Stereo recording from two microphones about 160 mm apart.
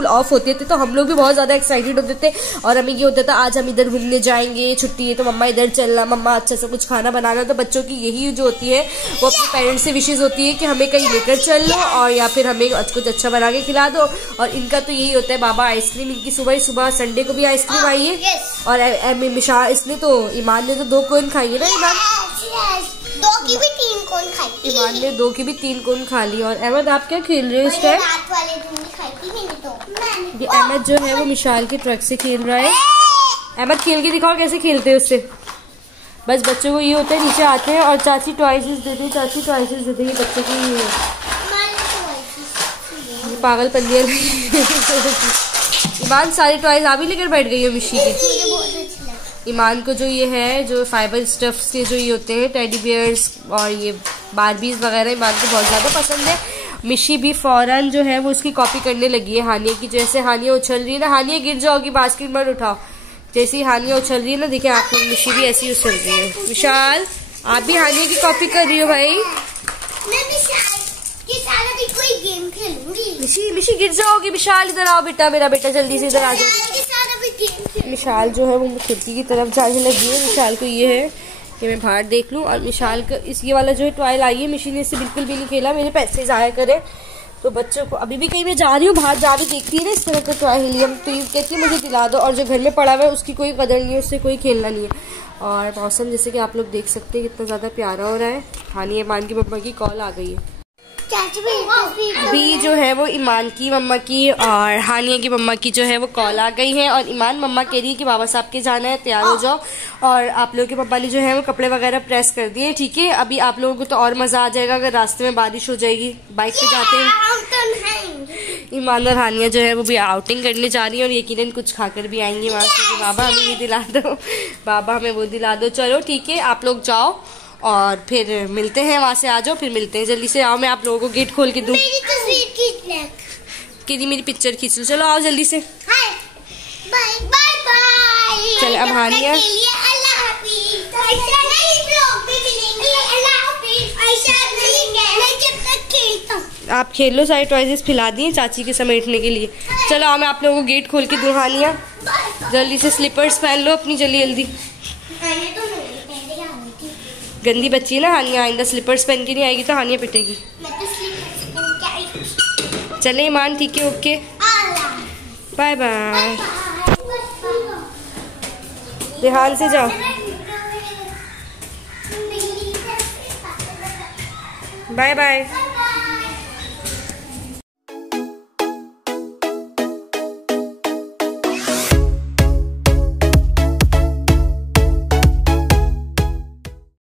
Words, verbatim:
Of होते थे तो हम लोग भी बहुत ज्यादा एक्साइटेड होते थे और हमें ये होता था आज हम इधर घूमने जाएंगे, छुट्टी है तो मम्मा इधर चलना, मम्मा अच्छा सा कुछ खाना बनाना। तो बच्चों की यही जो होती है वो अपने पेरेंट्स से विशेष होती है कि हमें कहीं लेकर चल लो और या फिर हमें कुछ अच्छा बना के खिला दो। और इनका तो यही होता है बाबा आइसक्रीम, इनकी सुबह ही सुबह संडे को भी आइसक्रीम आई है और मिशा इसने तो ईमान ने तो दो कोन खाई है ना, ईमान दो की भी तीन कोन खाई, ईमान ने दो की भी तीन कोन खा ली। और अहमद आप क्या खेल रहे हो इस टाइम? ये अहमद जो है वो मिशाल के ट्रक से खेल रहा है। अहमद खेल के दिखाओ कैसे खेलते हैं उससे। बस बच्चों को ये होता है नीचे आते हैं और चाची टॉयजेस देते हैं, चाची टॉयजेस देते हैं बच्चों को। ये पागल पंडिया ईमान सारे टॉयज आप ही लेकर बैठ गई हो मिशी के। ईमान को जो ये है जो फाइबर स्टफ्स के जो ये होते हैं टेडी बियर्स और ये बारबीज वगैरह ईमान को बहुत ज़्यादा पसंद है। मिशी भी फौरन जो है वो उसकी कॉपी करने लगी है हानिया की। जैसे हानिया उछल रही है ना, हानिया गिर जाओगी बास्केट मत उठाओ। जैसे ही हानिया उछल रही है ना, देखिए आप लोग मिशी भी ऐसी उछल रही है। विशाल आप भी हानिया की कॉपी कर रही हो भाई? मैं कोई गेम खेलूंगी। मिशी मिशी गिर जाओगी। विशाल इधर आओ बेटा, मेरा बेटा जल्दी से इधर आ जाओ। मिशाल जो है वो खिड़की की तरफ जाने लगी है। मिशाल को ये है कि मैं बाहर देख लूं। और मिशाल का इस ये वाला जो है टॉय लाई है, मिशी ने इससे बिल्कुल भी नहीं खेला, मेरे पैसे जाया करे। तो बच्चों को अभी भी कहीं मैं जा रही हूँ बाहर जा रही देखती है ना इस तरह का टॉय हीलियम, तो ये कहती है मुझे दिला दो। और जो घर में पड़ा हुआ है उसकी कोई कदर नहीं है, उससे कोई खेलना नहीं है। और मौसम जैसे कि आप लोग देख सकते हैं कितना ज़्यादा प्यारा हो रहा है। हानिया ईमान की मम्मा की कॉल आ गई है। अभी जो है वो ईमान की मम्मा की और हानिया की मम्मा की जो है वो कॉल आ गई है। और ईमान मम्मा कह रही है कि बाबा साहब के जाना है, तैयार हो जाओ। और आप लोगों के पापा ने जो है वो कपड़े वगैरह प्रेस कर दिए, ठीक है। अभी आप लोगों को तो और मजा आ जाएगा अगर रास्ते में बारिश हो जाएगी, बाइक पे जाते हैं। ईमान और हानिया जो है वो भी आउटिंग करने जा रही है और यकीनन कुछ खाकर भी आएंगे वहाँ से। बाबा हमें ये दिला दो, बाबा हमें वो दिला दो। चलो ठीक है आप लोग जाओ और फिर मिलते हैं, वहाँ से आ जाओ फिर मिलते हैं। जल्दी से आओ, मैं आप लोगों को गेट खोल के दूँ। मेरी तस्वीर खींच ले, कि मेरी पिक्चर खींच लो। चलो आओ जल्दी से। Bye bye bye. चल अब हानिया आप खेल लो, सारे टॉयजेस फैला दिए चाची के समेटने के लिए। चलो आओ मैं आप लोगों को गेट खोल के दूँ। हानिया जल्दी से स्लीपर्स पहन लो अपनी, जल्दी जल्दी। गंदी बच्ची है ना हानिया, आइंदा स्लीपर्स पहन के नहीं आएगी तो हानिया पिटेगी। चले ईमान ठीक है, ओके बाय बाय। ध्यान से जाओ, बाय बाय।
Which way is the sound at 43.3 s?
5° right (ahead or behind).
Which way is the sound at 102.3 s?
15° left (ahead or behind).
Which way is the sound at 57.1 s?
10° right (ahead or behind).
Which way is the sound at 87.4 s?
25° right (ahead or behind).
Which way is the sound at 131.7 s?
60° right (ahead or behind).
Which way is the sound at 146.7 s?
5° left (ahead or behind).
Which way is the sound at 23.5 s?
25° right (ahead or behind).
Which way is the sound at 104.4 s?
5° right (ahead or behind).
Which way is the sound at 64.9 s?
25° right (ahead or behind).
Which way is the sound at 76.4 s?
75° right (ahead or behind).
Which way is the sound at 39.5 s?
15° left (ahead or behind).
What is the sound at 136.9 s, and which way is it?
A child's voice, 65° right (ahead or behind).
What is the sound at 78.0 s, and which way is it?
A woman's voice, 20° right (ahead or behind).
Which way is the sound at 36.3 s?
5° right (ahead or behind).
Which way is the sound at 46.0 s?
Centre (ahead or behind).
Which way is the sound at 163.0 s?
5° right (ahead or behind).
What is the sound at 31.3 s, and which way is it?
A woman's voice, 30° right (ahead or behind).